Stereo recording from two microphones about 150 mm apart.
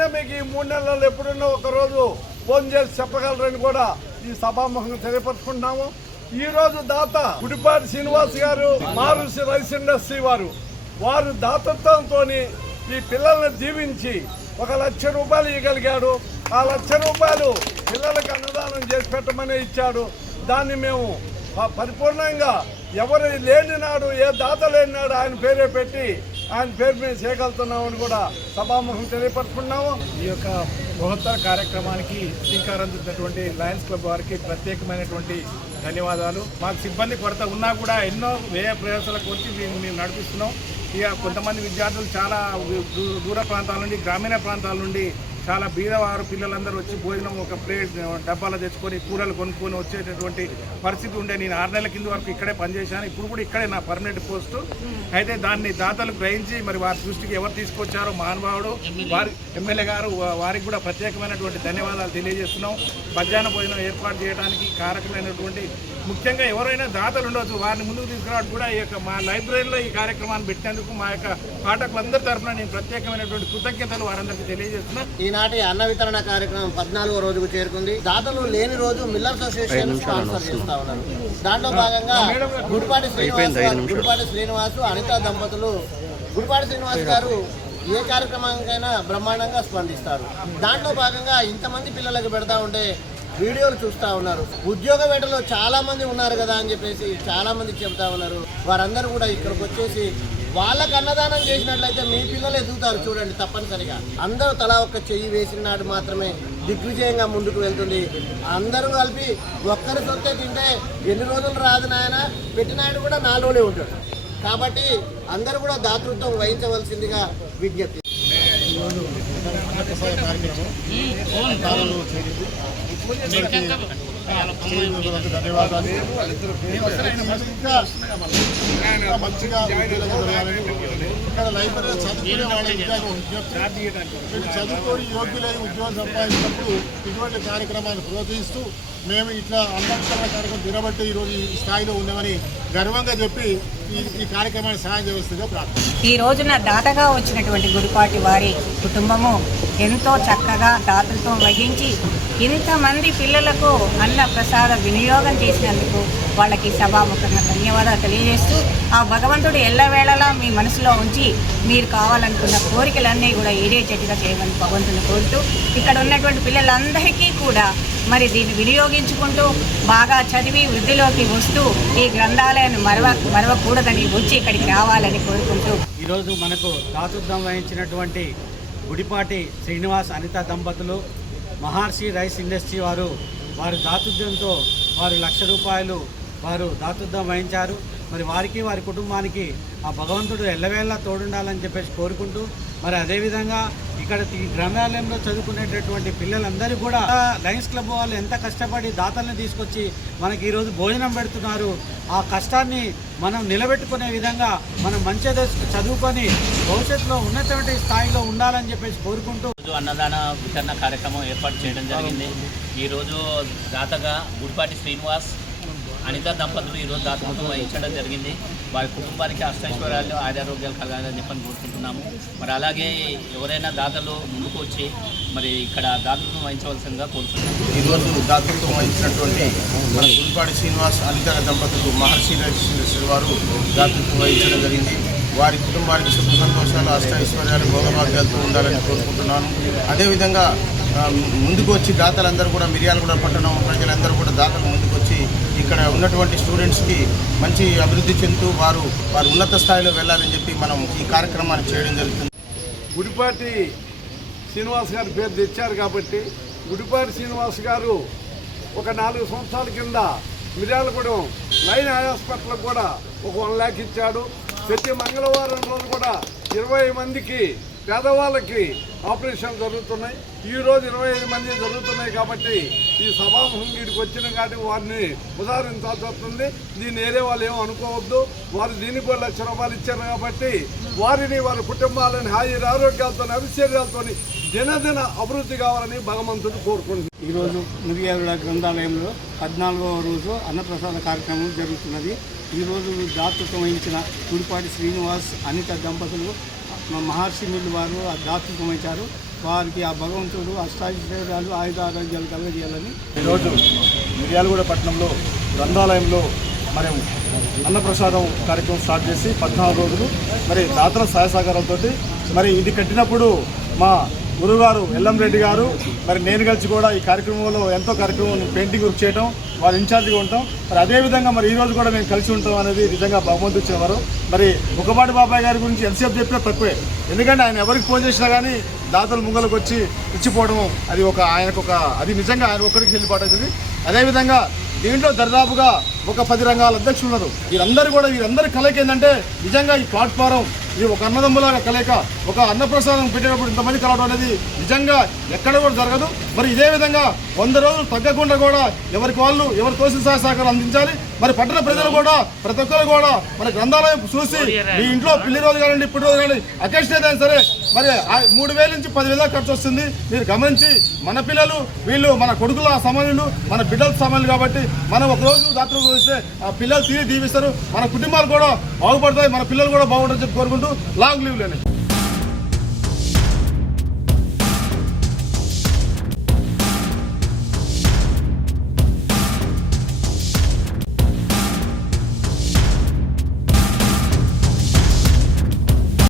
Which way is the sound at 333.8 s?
Centre (ahead or behind).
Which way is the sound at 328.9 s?
15° left (ahead or behind).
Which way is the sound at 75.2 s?
10° left (ahead or behind).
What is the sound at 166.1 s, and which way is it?
Speech, 5° left (ahead or behind).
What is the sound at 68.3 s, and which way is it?
Speech, 5° left (ahead or behind).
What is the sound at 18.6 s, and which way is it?
A man's voice, 15° left (ahead or behind).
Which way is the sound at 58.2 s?
10° left (ahead or behind).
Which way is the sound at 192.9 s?
15° left (ahead or behind).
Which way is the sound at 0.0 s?
15° left (ahead or behind).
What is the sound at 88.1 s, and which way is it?
Speech, 10° left (ahead or behind).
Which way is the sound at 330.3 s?
Centre (ahead or behind).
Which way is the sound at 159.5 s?
10° left (ahead or behind).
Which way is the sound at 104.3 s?
10° left (ahead or behind).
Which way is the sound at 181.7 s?
15° left (ahead or behind).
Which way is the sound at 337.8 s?
10° left (ahead or behind).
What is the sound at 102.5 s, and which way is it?
A man's voice, 10° left (ahead or behind).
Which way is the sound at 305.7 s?
10° left (ahead or behind).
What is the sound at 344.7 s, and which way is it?
A man's voice, 5° left (ahead or behind).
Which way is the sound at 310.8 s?
15° left (ahead or behind).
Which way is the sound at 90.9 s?
10° left (ahead or behind).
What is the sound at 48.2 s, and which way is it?
Speech, centre (ahead or behind).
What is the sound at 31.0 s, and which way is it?
Speech, 5° left (ahead or behind).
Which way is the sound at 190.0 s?
15° left (ahead or behind).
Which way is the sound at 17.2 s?
15° left (ahead or behind).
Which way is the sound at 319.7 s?
15° left (ahead or behind).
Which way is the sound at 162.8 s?
5° left (ahead or behind).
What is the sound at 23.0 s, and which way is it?
A man's voice, 15° left (ahead or behind).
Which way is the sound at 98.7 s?
10° left (ahead or behind).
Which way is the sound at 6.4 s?
15° left (ahead or behind).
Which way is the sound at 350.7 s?
10° left (ahead or behind).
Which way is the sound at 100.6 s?
10° left (ahead or behind).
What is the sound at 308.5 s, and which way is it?
Speech, 10° left (ahead or behind).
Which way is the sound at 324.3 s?
15° left (ahead or behind).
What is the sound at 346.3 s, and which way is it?
A man's voice, 10° left (ahead or behind).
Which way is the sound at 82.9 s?
10° left (ahead or behind).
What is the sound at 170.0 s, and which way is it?
Speech, 5° left (ahead or behind).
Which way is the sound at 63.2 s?
10° left (ahead or behind).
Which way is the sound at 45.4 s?
5° left (ahead or behind).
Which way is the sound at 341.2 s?
10° left (ahead or behind).